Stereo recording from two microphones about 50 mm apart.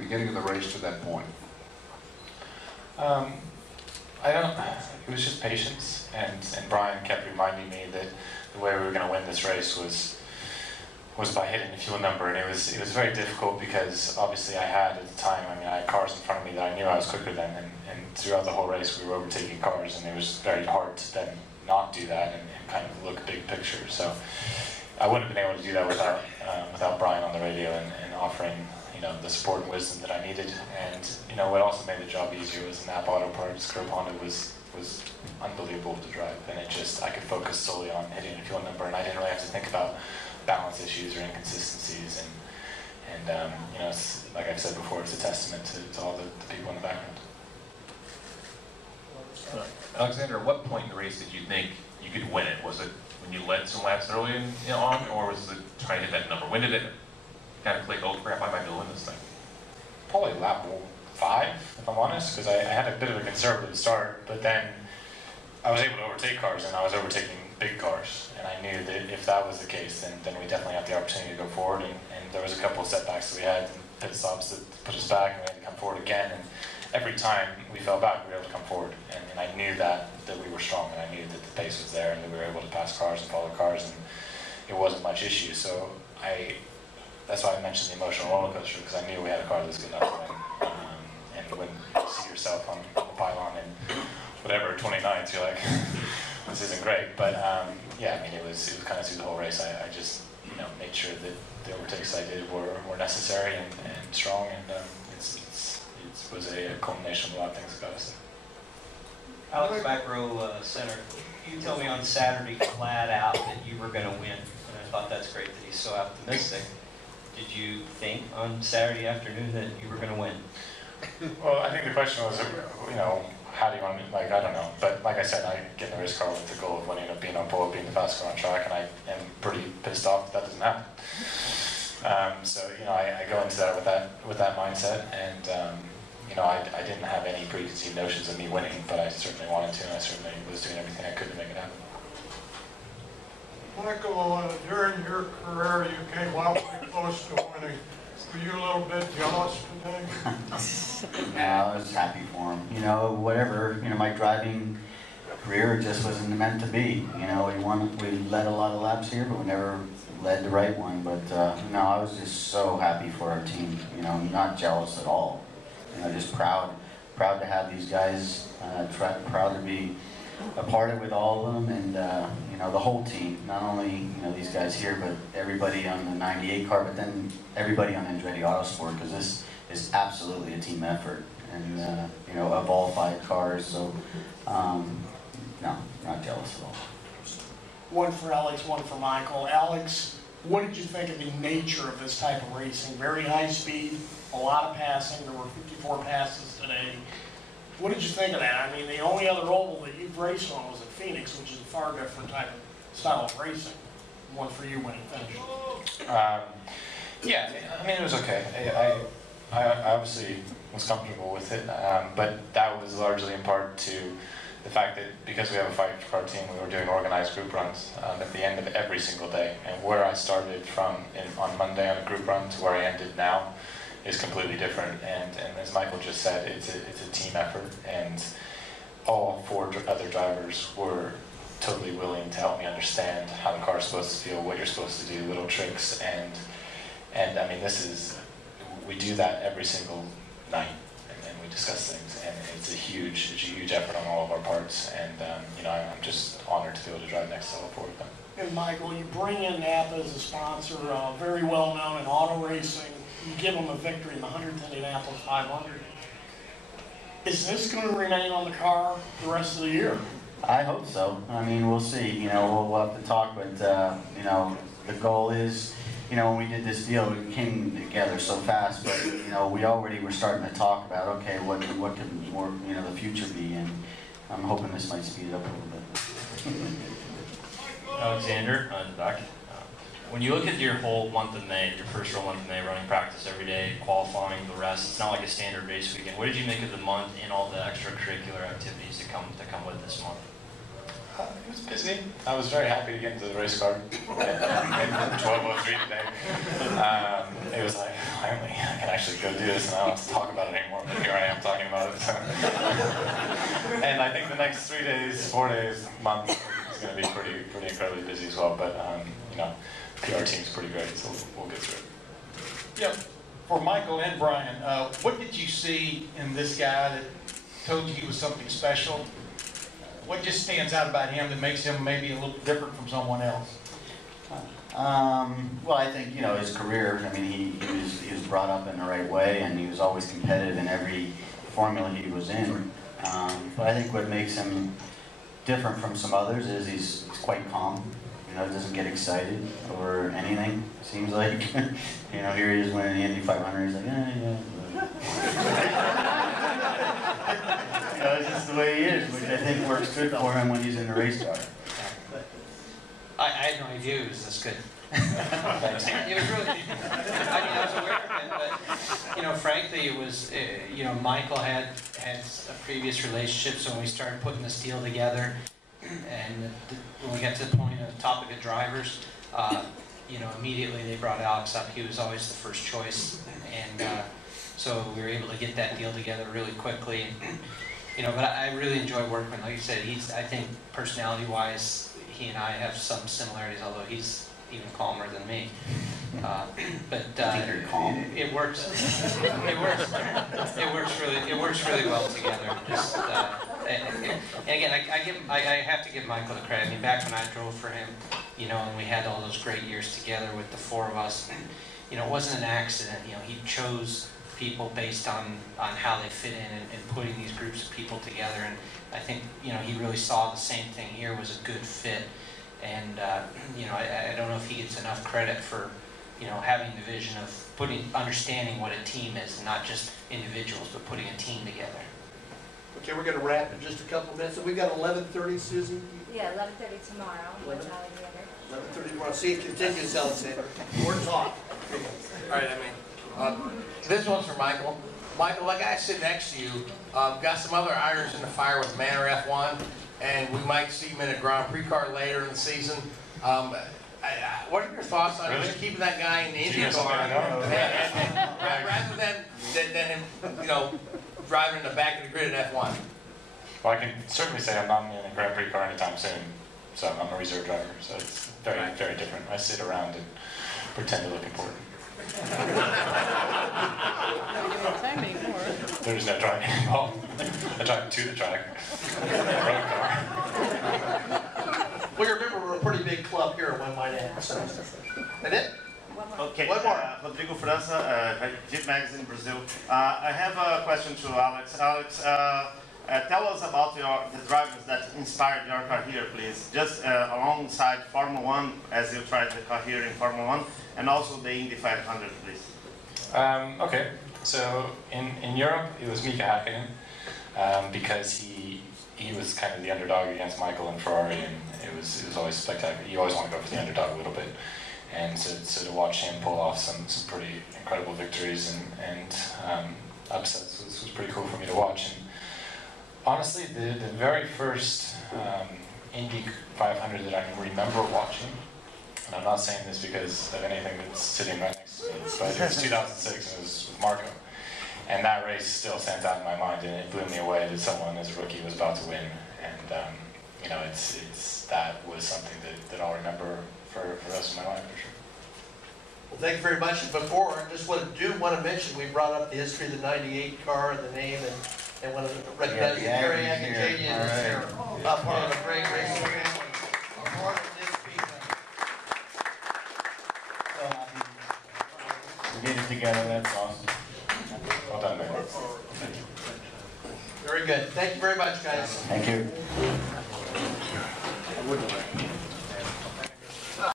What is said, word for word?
beginning of the race to that point? Um, I don't, it was just patience, and, and Brian kept reminding me that the way we were going to win this race was was by hitting the fuel number, and it was it was very difficult because obviously I had at the time, I mean, I had cars in front of me that I knew I was quicker than, and, and throughout the whole race we were overtaking cars, and it was very hard to then not do that and, and kind of look big picture. So I wouldn't have been able to do that without uh, without Brian on the radio and, and offering, you know, the support and wisdom that I needed. And you know, what also made the job easier was N A P Auto Parts. Curb Honda was was unbelievable to drive, and it just, I could focus solely on hitting the fuel number, and I didn't really have to think about balance issues or inconsistencies. And and um, you know, it's, like I've said before, it's a testament to, to all the, the people in the background. Uh, Alexander, at what point in the race did you think you could win it? Was it when you led some laps early in, you know, on, or was it trying to hit that number? When did it kind of click, oh crap, I might be able to win this thing? Probably lap five, if I'm honest, because I, I had a bit of a conservative start, but then I was able to overtake cars, and I was overtaking big cars, and I knew that if that was the case, then, then we definitely had the opportunity to go forward, and, and there was a couple of setbacks that we had, and pit stops that put us back, and we had to come forward again, and every time we fell back, we were able to come forward, and, and I knew that, that we were strong, and I knew that the pace was there, and that we were able to pass cars and follow cars, and it wasn't much issue, so I, that's why I mentioned the emotional roller coaster, because I knew we had a car that was good enough to win. And when you see yourself on, on the pylon and whatever, twenty-ninth, you're like, this isn't great. But um, yeah, I mean, it was it was kind of through the whole race. I, I just, you know, made sure that the overtakes I did were, were necessary and, and strong, and um, it's, it's, it was a culmination of a lot of things that got us there. Alex, back row uh, center, you told me on Saturday flat out that you were going to win, and I thought that's great that he's so optimistic. Did you think on Saturday afternoon that you were going to win? Well, I think the question was, you know, how do you want to, like, I don't know. But like I said, I get in the race car with the goal of winning, of being on pole, being the fastest car on track, and I am pretty pissed off that that doesn't happen. Um, so, you know, I, I go into that with that with that mindset, and, um, you know, I, I didn't have any preconceived notions of me winning, but I certainly wanted to, and I certainly was doing everything I could to make it happen. Michael, uh, during your career, you came awfully close to winning. Were you a little bit jealous today? No, I was happy for him. You know, whatever, you know, my driving career just wasn't meant to be. You know, we won, we led a lot of laps here, but we never led the right one. But uh, no, I was just so happy for our team. You know, not jealous at all. You know, just proud, proud to have these guys. Uh, try, proud to be a part of it with all of them, and uh, you know, the whole team. Not only, you know, these guys here, but everybody on the ninety-eight car, but then everybody on Andretti Autosport, because this is absolutely a team effort, and uh, you know, of all five cars. So, um, no, not jealous at all. One for Alex, one for Michael. Alex, what did you think of the nature of this type of racing? Very high speed, a lot of passing. There were fifty-four passes today. What did you think of that? I mean, the only other oval that you've raced on was at Phoenix, which is a far different type of style of racing. One for you when it finished. Um, yeah, I mean, it was okay. I, I, I obviously was comfortable with it, um, but that was largely in part to the fact that because we have a five-car team, we were doing organized group runs um, at the end of every single day. And where I started from in, on Monday on a group run to where I ended now is completely different, and, and as Michael just said, it's a, it's a team effort, and all four dr other drivers were totally willing to help me understand how the car is supposed to feel, what you're supposed to do, little tricks, and and I mean, this is, we do that every single night, and, and we discuss things, and it's a huge, it's a huge effort on all of our parts, and um, you know, I'm just honored to be able to drive next to all four of them. And Michael, you bring in Napa as a sponsor, uh, very well known in auto racing. You give them a victory in the hundredth Indianapolis five hundred. Is this going to remain on the car the rest of the year? I hope so. I mean, we'll see. You know, we'll, we'll have to talk, but uh, you know, the goal is, you know, when we did this deal, we came together so fast, but you know, we already were starting to talk about, okay, what what can more, you know, the future be, and I'm hoping this might speed it up a little bit. Alexander, uh, back. When you look at your whole month of May, your first real month of May, running practice every day, qualifying, the rest, it's not like a standard race weekend. What did you make of the month and all the extracurricular activities that come that come with this month? Uh, it was busy. I was very happy to get into the race car in twelve oh three today. Um, it was like, finally, I can actually go do this, and I don't have to talk about it anymore, but here I am talking about it. So. And I think the next three days, four days, month is going to be pretty, pretty incredibly busy as well, but um, you know, P R team's pretty great, so we'll, we'll get through it. Yep. For Michael and Brian, uh, what did you see in this guy that told you he was something special? What just stands out about him that makes him maybe a little different from someone else? Um, well, I think, you know, his career, I mean, he, he, was, he was brought up in the right way, and he was always competitive in every formula he was in. Um, but I think what makes him different from some others is he's, he's quite calm. You know, doesn't get excited over anything, seems like. You know, here he is winning the Indy five hundred, he's like, eh, yeah. You know, it's just the way he is, which I think works good for him when he's in the race car. I, I had no idea he was this good. It was really, I mean, I was aware of it, but, you know, frankly, it was, uh, you know, Michael had, had a previous relationship, so when we started putting this deal together, and the, when we got to the point of the topic of drivers, uh, you know, immediately they brought Alex up. He was always the first choice, and uh, so we were able to get that deal together really quickly. And, you know, but I really enjoy working with him. Like you said, he's, I think personality-wise, he and I have some similarities, although he's even calmer than me. Uh, but uh, you're calm. It, it works. It works. It works really. It works really well together. Just, uh, and, and again, I, I give. I, I have to give Michael the credit. I mean, back when I drove for him, you know, and we had all those great years together with the four of us. You know, it wasn't an accident. You know, he chose people based on on how they fit in and, and putting these groups of people together. And I think, you know, he really saw the same thing here was a good fit. And, uh, you know, I, I don't know if he gets enough credit for, you know, having the vision of putting, understanding what a team is, and not just individuals, but putting a team together. Okay, we're going to wrap in just a couple of minutes. So we've got eleven thirty, Susan? Yeah, eleven thirty tomorrow with Alexander. eleven thirty tomorrow. See if it continues, Alexander. More talk. All right, I mean, um, this one's for Michael. Michael, that guy sitting next to you, um, got some other irons in the fire with Manor F one. And we might see him in a Grand Prix car later in the season. Um, I, I, what are your thoughts on really? just keeping that guy in the Indy car, and, and, and, and, rather than, than, than him, you know, driving in the back of the grid at F one? Well, I can certainly say I'm not in a Grand Prix car anytime soon. So I'm a reserve driver, so it's very, right. very different. I sit around and pretend to look important. There's no driving involved. I drive to the track. Road car. Well, you remember we're a pretty big club here, one might add. So. That it? Okay. One more. Uh, Rodrigo França, uh, Jeep Magazine, Brazil. Uh, I have a question to Alex. Alex, uh, uh, tell us about your, the drivers that inspired your career, please. Just uh, alongside Formula One, as you tried the career in Formula One, and also the Indy five hundred, please. Um, okay. So in, in Europe, it was Mika Häkkinen, um, because he he was kind of the underdog against Michael and Ferrari, and it was it was always spectacular. You always want to go for the underdog a little bit, and so, so to watch him pull off some some pretty incredible victories and and um, upsets was, was pretty cool for me to watch. And honestly, the the very first um, Indy five hundred that I can remember watching, and I'm not saying this because of anything that's sitting right next to me, but it was two thousand six, and it was with Marco. And that race still stands out in my mind, and it blew me away that someone as a rookie was about to win. And um, you know, it's it's that was something that, that I'll remember for, for the rest of my life for sure. Well, thank you very much. Before, I just want to do want to mention we brought up the history of the ninety-eight car and the name, and and want to recognize yeah, Gary Agajanian is here, right. part of a great racing family, a part of this people. So happy we get it together. That's awesome. Well done, man. Very good. Thank you very much, guys. Thank you.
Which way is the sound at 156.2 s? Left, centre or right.
Centre.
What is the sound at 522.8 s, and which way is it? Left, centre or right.
Speech, centre.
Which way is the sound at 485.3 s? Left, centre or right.
Centre.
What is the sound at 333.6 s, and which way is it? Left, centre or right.
Speech, centre.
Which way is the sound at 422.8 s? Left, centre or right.
Centre.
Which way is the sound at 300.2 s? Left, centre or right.
Centre.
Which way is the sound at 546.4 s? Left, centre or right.
Centre.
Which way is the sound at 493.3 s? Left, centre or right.
Centre.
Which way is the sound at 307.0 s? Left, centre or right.
Right.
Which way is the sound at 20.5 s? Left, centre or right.
Centre.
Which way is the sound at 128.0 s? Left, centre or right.
Right.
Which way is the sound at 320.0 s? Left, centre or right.
Right.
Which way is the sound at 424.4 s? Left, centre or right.
Left.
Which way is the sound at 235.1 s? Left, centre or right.
Centre.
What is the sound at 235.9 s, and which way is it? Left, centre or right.
Speech, centre.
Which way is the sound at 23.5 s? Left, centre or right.
Centre.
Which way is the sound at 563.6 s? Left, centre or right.
Centre.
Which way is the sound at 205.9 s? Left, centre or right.
Centre.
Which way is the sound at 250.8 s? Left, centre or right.
Centre.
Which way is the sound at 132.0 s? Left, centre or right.
Centre.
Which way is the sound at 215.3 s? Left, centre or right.
Centre.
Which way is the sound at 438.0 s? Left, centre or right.
Centre.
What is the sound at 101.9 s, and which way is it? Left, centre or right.
Speech, centre.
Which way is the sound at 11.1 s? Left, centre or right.
Centre.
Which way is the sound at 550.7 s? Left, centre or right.
Left.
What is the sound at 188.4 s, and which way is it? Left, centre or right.
A man's voice, centre.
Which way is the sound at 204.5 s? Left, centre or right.
Centre.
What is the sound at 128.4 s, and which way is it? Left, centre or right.
A man's voice, centre.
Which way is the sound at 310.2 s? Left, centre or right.
Centre.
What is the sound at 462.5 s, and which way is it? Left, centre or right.
Speech, left.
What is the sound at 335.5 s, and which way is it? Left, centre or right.
A man's voice, centre.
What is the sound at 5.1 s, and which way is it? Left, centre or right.
Speech, right.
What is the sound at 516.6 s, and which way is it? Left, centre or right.
A man's voice, centre.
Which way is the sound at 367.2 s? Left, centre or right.
Centre.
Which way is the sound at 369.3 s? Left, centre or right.
Right.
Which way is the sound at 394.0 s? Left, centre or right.
Centre.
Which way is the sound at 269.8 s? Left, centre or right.
Centre.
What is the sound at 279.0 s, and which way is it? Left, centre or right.
Speech, right.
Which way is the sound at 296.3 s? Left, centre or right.
Centre.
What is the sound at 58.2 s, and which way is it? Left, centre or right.
Speech, centre.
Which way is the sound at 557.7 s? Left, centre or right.
Centre.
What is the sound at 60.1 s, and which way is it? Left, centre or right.
Speech, centre.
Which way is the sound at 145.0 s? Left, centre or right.
Centre.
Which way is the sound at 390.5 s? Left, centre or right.
Centre.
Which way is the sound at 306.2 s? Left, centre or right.
Right.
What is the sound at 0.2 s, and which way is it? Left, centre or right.
Speech, centre.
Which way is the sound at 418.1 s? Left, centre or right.
Centre.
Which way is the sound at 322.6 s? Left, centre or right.
Centre.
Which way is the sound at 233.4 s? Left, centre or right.
Centre.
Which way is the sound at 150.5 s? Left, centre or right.
Right.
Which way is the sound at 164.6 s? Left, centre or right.
Centre.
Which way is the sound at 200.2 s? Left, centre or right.
Centre.